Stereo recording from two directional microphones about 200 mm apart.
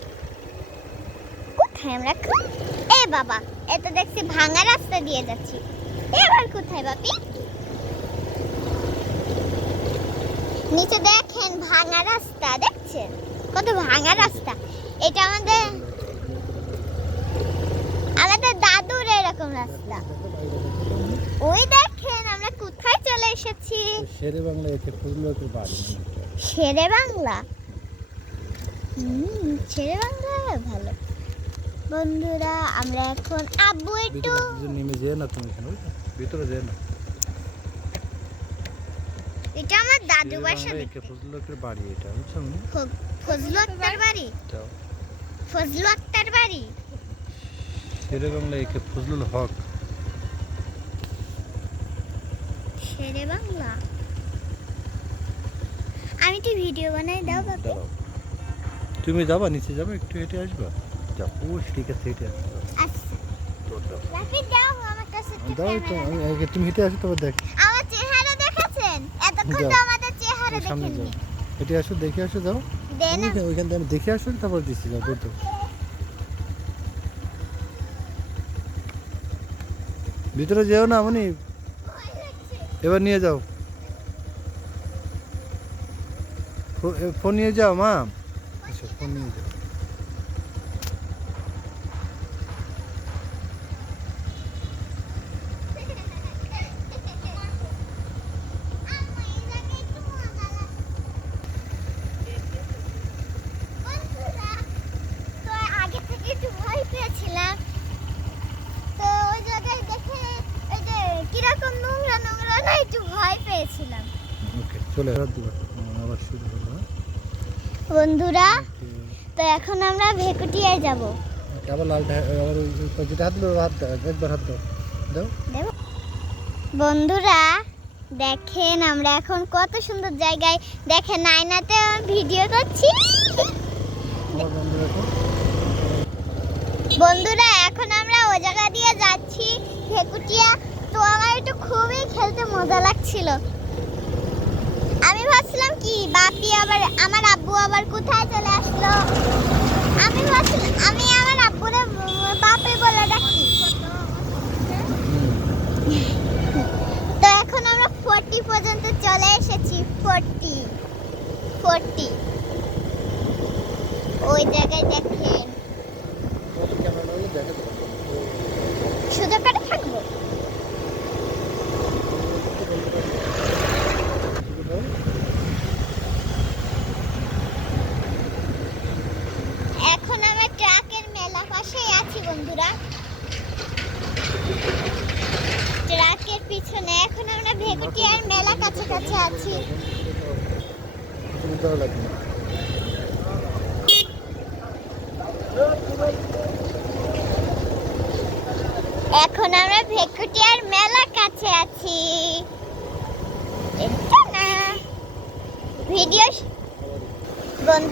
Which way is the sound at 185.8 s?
30° left (ahead or behind).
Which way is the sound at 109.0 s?
15° right (ahead or behind).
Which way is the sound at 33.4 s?
25° left (ahead or behind).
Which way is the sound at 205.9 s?
5° right (ahead or behind).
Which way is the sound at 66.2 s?
20° right (ahead or behind).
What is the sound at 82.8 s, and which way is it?
Speech, centre (ahead or behind).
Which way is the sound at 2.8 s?
5° left (ahead or behind).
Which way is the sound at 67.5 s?
15° right (ahead or behind).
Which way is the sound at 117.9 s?
5° right (ahead or behind).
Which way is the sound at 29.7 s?
5° right (ahead or behind).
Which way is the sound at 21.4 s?
10° left (ahead or behind).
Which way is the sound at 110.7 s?
15° right (ahead or behind).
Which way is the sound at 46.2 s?
35° left (ahead or behind).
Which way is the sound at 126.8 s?
Centre (ahead or behind).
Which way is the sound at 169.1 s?
15° right (ahead or behind).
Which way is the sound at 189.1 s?
15° left (ahead or behind).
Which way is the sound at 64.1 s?
25° left (ahead or behind).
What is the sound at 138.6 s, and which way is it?
Child singing, centre (ahead or behind).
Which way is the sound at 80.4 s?
10° right (ahead or behind).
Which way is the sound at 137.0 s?
Centre (ahead or behind).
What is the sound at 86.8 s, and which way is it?
Speech, 10° left (ahead or behind).